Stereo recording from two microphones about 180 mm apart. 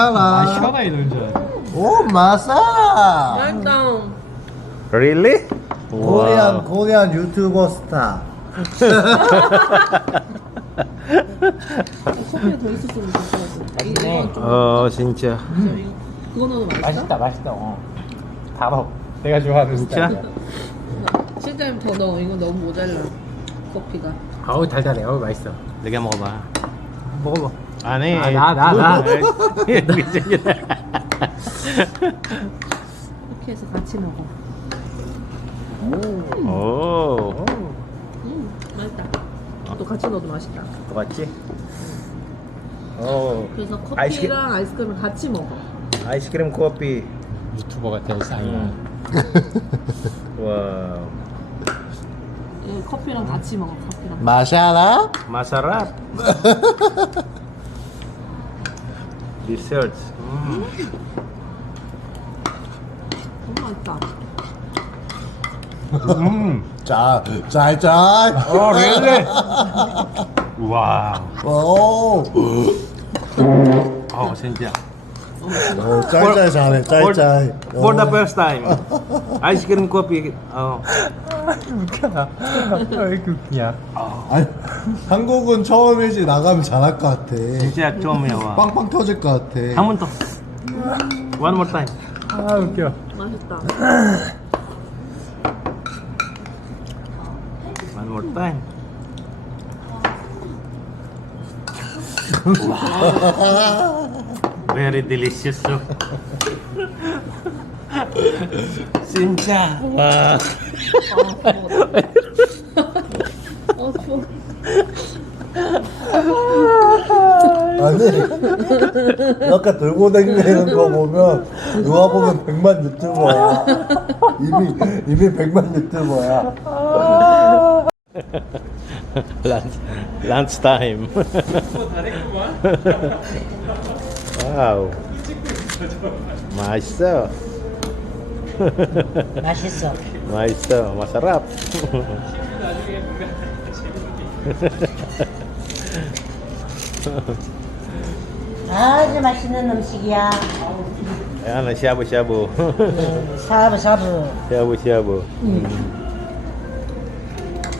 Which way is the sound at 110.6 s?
45° right (ahead or behind).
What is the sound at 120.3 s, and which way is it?
A man's voice, centre (ahead or behind).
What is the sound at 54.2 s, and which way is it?
Speech, 30° left (ahead or behind).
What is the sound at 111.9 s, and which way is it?
Chuckle, centre (ahead or behind).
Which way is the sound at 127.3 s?
5° left (ahead or behind).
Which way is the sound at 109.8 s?
65° right (ahead or behind).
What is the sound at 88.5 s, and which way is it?
A man's voice, 45° left (ahead or behind).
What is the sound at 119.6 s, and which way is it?
Speech, 15° right (ahead or behind).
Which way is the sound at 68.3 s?
20° right (ahead or behind).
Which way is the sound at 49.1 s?
20° left (ahead or behind).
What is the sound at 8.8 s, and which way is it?
Speech, centre (ahead or behind).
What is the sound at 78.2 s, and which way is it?
Speech, 15° right (ahead or behind).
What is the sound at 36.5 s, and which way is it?
Speech, 10° left (ahead or behind).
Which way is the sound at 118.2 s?
Centre (ahead or behind).